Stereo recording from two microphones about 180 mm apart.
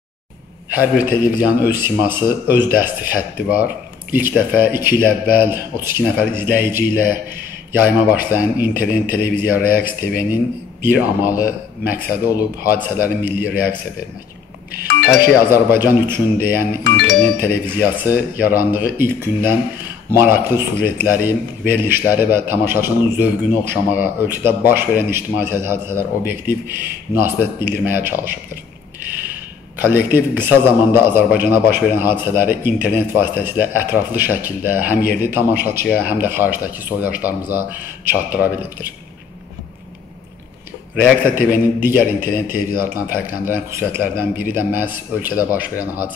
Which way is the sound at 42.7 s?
50° left (ahead or behind).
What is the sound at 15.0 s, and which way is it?
Speech, 60° left (ahead or behind).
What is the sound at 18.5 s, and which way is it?
Speech, 10° right (ahead or behind).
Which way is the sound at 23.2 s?
10° right (ahead or behind).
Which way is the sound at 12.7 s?
10° right (ahead or behind).